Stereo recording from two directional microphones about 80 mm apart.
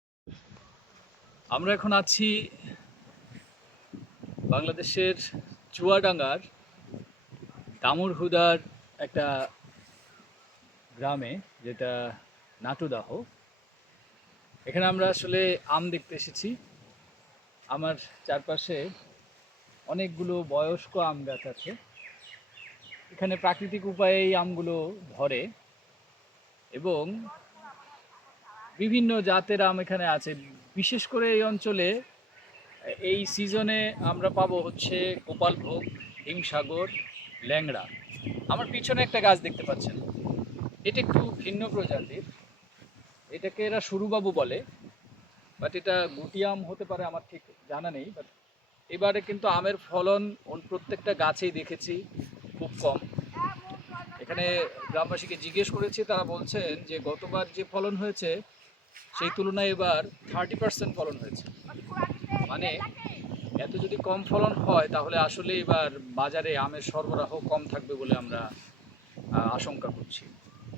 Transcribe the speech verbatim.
আমরা এখন আছি বাংলাদেশের চুয়াডাঙ্গার দামুড়হুদার একটা গ্রামে, যেটা নাটুদাহ। এখানে আমরা আসলে আম দেখতে এসেছি। আমার চারপাশে অনেকগুলো বয়স্ক আম গাছ আছে। এখানে প্রাকৃতিক উপায়ে এই আমগুলো ধরে এবং বিভিন্ন জাতের আম এখানে আছে। বিশেষ করে এই অঞ্চলে এই সিজনে আমরা পাবো হচ্ছে গোপালভোগ, হিমসাগর, ল্যাংড়া। আমার পিছনে একটা গাছ দেখতে পাচ্ছেন, এটা একটু ভিন্ন প্রজাতির। এটাকে এরা সরুবাবু বলে, বাট এটা গুটি আম হতে পারে, আমার ঠিক জানা নেই। বাট এবারে কিন্তু আমের ফলন প্রত্যেকটা গাছেই দেখেছি খুব কম। এখানে গ্রামবাসীকে জিজ্ঞেস করেছি, তারা বলছেন যে গতবার যে ফলন হয়েছে সেই তুলনায় এবার থার্টি পার্সেন্ট ফলন হয়েছে। মানে এত যদি কম ফলন হয় তাহলে আসলে এবার বাজারে আমের সরবরাহ কম থাকবে বলে আমরা আশঙ্কা করছি।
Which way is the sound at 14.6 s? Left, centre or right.
Left.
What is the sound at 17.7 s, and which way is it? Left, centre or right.
A man's voice, left.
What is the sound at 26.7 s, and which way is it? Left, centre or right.
A man's voice, centre.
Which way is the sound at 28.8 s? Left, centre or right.
Centre.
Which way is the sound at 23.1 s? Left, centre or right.
Left.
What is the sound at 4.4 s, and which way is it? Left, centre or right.
Speech, centre.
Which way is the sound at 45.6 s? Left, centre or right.
Centre.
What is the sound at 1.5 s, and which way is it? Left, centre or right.
A man's voice, centre.